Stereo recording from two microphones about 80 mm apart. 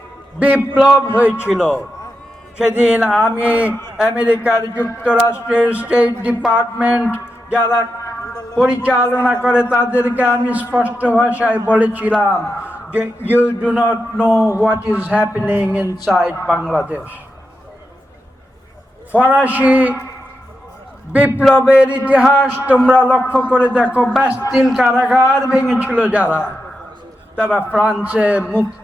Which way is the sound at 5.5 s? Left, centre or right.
Centre.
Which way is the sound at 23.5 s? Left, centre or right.
Centre.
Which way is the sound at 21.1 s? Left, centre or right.
Centre.